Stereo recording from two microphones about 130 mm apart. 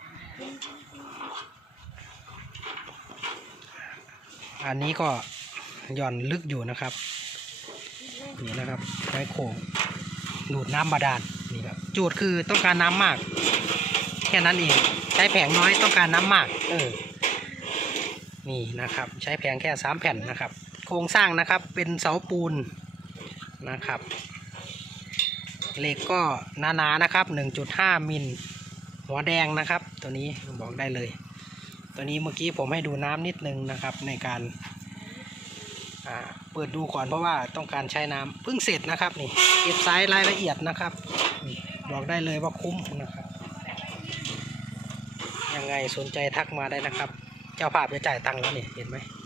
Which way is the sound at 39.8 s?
Centre (ahead or behind).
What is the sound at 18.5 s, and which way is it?
Speech, centre (ahead or behind).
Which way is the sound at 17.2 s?
70° left (ahead or behind).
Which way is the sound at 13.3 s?
65° left (ahead or behind).